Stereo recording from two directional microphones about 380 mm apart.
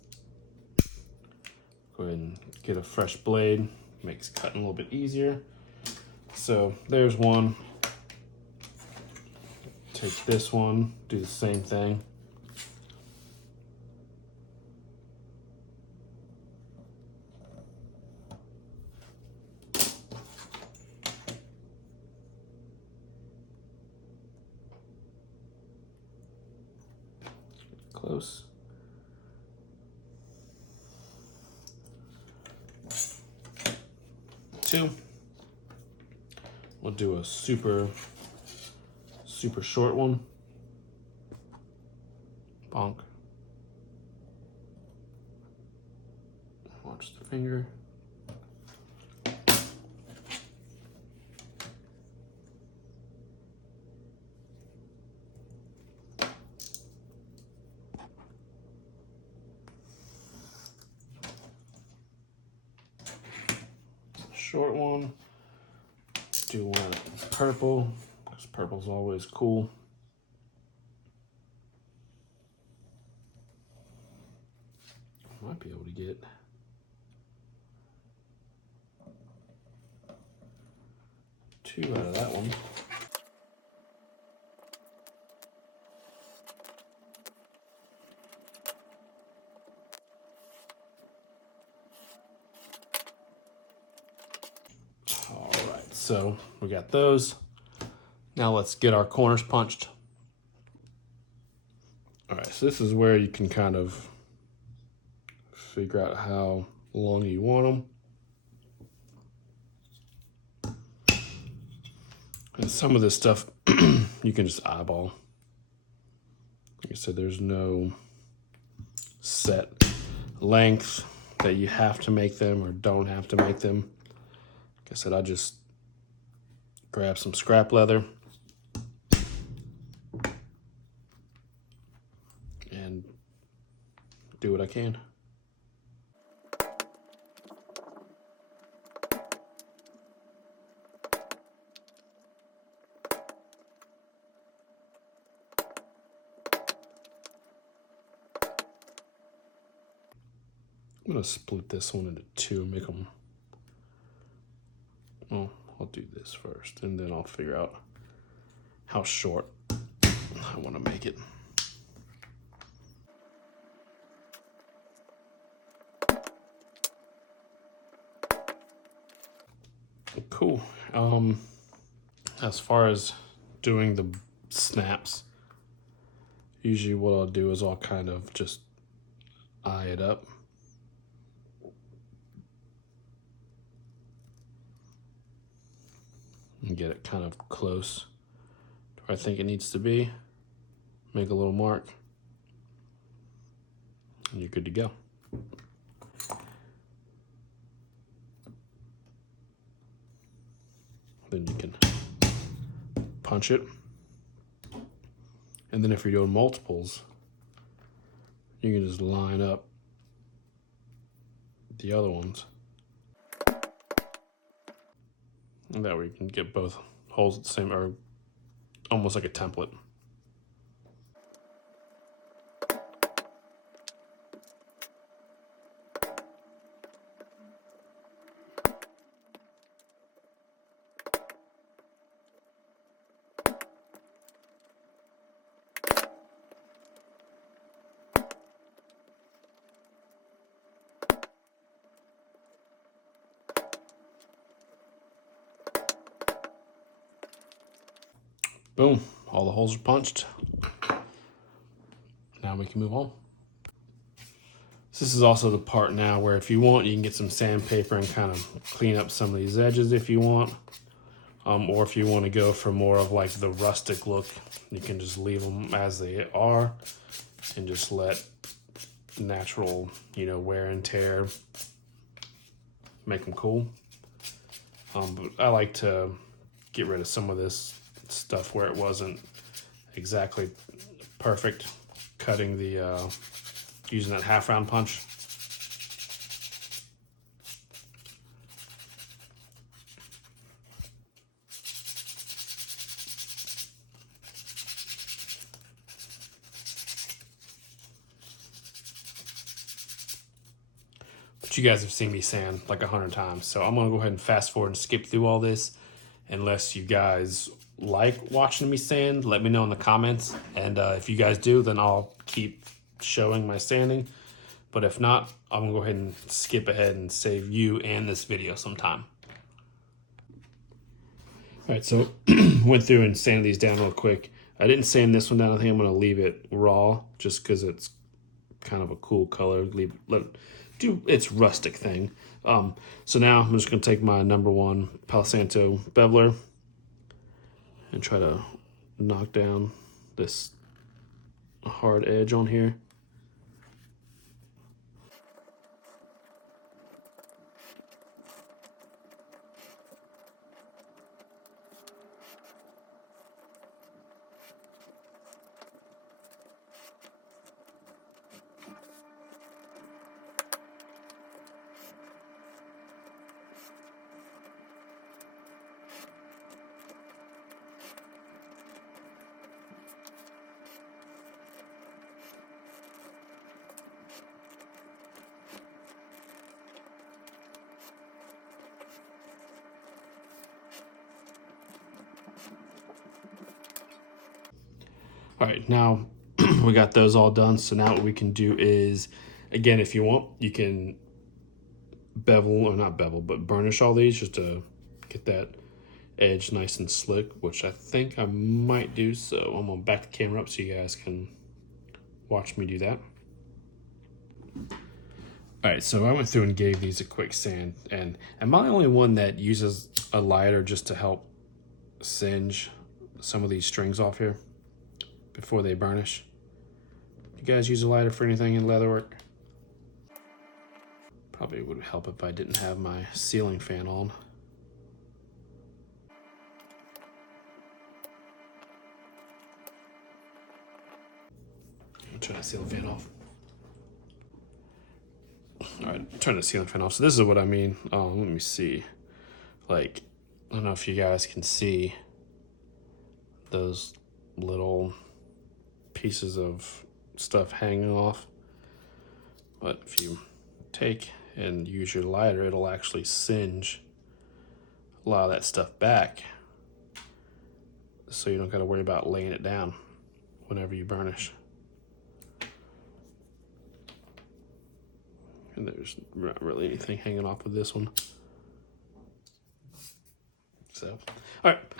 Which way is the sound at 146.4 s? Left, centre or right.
Centre.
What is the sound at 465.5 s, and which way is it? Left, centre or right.
Speech, left.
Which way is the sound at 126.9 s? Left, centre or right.
Centre.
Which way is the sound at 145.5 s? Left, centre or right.
Centre.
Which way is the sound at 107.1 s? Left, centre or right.
Centre.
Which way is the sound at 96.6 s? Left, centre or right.
Centre.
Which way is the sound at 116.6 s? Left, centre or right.
Centre.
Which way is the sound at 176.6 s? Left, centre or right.
Centre.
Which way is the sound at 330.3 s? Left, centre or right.
Left.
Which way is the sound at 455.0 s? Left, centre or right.
Centre.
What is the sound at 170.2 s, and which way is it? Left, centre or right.
Speech, left.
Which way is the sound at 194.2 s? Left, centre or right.
Centre.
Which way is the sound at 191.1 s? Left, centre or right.
Centre.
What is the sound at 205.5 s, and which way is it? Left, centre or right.
Speech, left.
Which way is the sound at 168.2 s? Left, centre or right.
Centre.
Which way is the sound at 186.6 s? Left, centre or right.
Centre.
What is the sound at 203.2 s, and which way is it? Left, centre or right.
Speech, left.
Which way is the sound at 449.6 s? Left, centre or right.
Centre.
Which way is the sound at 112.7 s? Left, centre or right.
Left.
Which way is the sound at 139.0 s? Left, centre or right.
Centre.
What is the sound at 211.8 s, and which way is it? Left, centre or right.
Speech, left.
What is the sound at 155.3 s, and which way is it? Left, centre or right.
Speech, centre.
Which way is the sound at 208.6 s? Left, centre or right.
Left.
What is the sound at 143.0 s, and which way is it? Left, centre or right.
Wood, centre.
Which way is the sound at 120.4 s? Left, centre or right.
Centre.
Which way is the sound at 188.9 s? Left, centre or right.
Centre.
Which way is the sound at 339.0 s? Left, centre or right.
Left.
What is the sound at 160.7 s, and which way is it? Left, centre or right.
Speech, left.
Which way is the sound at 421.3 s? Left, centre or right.
Left.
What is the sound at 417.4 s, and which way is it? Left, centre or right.
Speech, left.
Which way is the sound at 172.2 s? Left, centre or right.
Centre.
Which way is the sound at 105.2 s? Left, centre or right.
Centre.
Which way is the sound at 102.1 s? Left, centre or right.
Left.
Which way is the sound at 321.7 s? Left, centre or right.
Left.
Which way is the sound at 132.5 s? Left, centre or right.
Centre.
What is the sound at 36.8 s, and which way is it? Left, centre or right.
Speech, centre.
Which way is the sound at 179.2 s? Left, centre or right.
Left.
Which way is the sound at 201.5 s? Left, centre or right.
Centre.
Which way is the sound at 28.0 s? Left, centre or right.
Centre.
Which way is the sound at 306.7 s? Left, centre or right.
Centre.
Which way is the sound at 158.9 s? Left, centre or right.
Left.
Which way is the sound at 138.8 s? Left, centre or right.
Centre.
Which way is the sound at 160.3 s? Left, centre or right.
Centre.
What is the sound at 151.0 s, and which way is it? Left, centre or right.
Speech, centre.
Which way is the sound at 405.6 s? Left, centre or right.
Left.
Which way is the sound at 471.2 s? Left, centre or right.
Left.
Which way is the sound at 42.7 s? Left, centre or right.
Centre.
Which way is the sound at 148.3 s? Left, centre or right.
Centre.